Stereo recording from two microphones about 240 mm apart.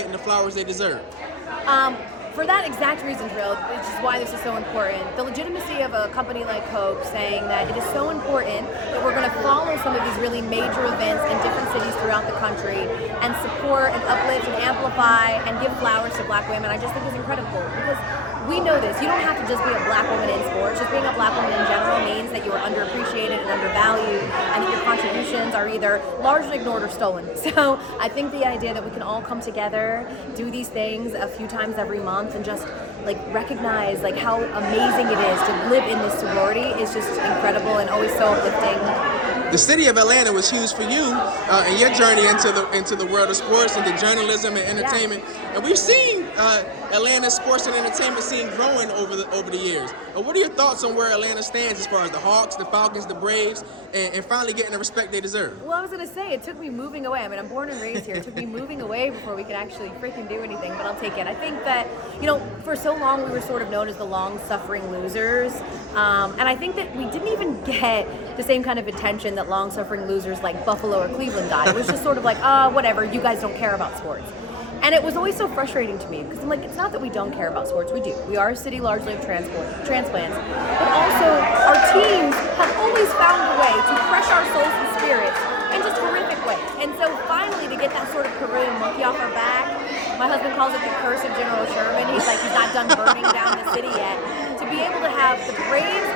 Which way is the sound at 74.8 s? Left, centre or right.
Right.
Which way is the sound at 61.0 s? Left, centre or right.
Right.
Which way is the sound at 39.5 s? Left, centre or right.
Centre.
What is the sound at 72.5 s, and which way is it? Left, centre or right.
Speech, right.